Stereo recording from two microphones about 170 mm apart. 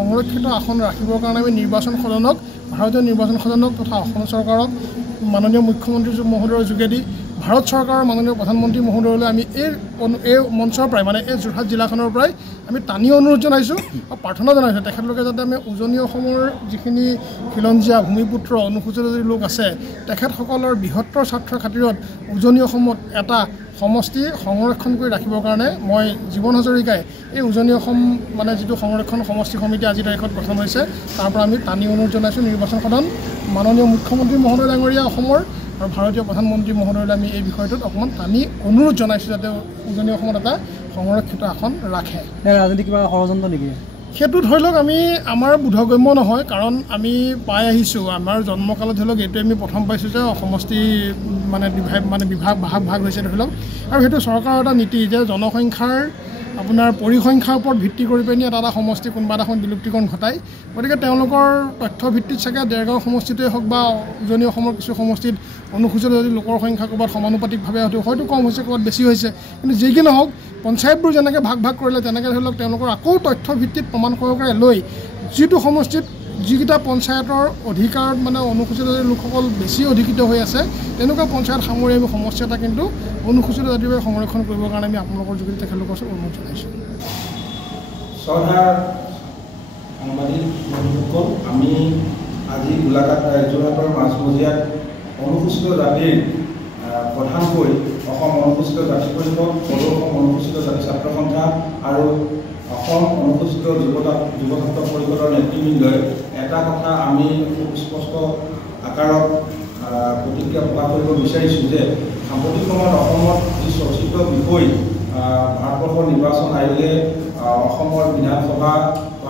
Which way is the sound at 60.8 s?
10° left (ahead or behind).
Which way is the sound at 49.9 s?
10° left (ahead or behind).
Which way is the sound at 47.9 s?
10° left (ahead or behind).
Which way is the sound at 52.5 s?
15° left (ahead or behind).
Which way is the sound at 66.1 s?
10° left (ahead or behind).